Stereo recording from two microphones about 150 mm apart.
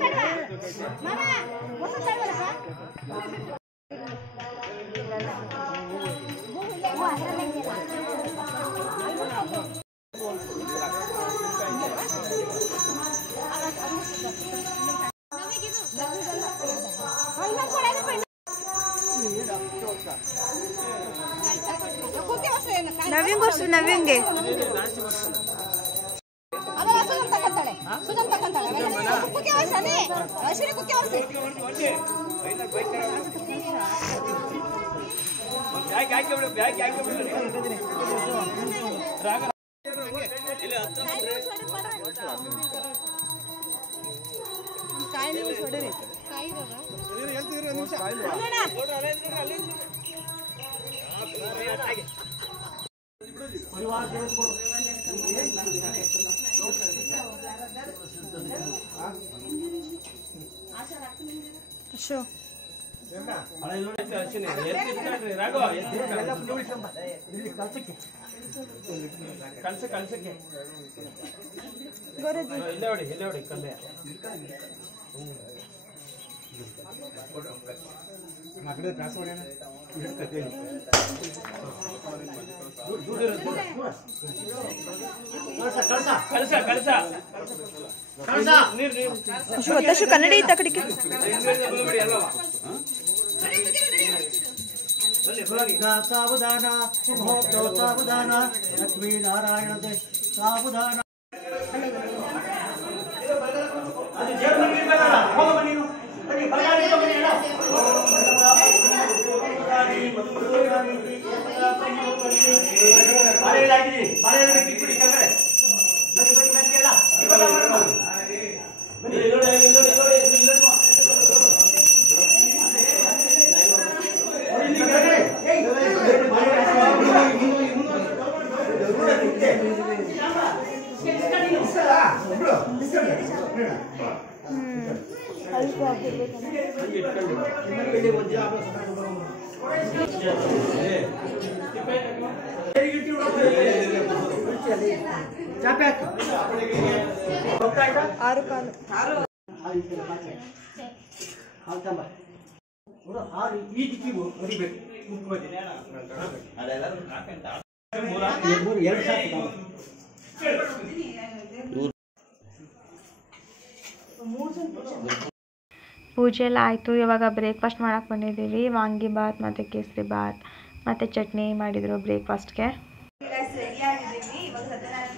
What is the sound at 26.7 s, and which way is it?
Music, 30° right (ahead or behind).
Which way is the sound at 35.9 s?
35° left (ahead or behind).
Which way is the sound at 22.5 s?
45° right (ahead or behind).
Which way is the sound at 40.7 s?
90° right.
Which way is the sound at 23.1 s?
5° right (ahead or behind).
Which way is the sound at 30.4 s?
40° right (ahead or behind).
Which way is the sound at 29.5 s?
45° right (ahead or behind).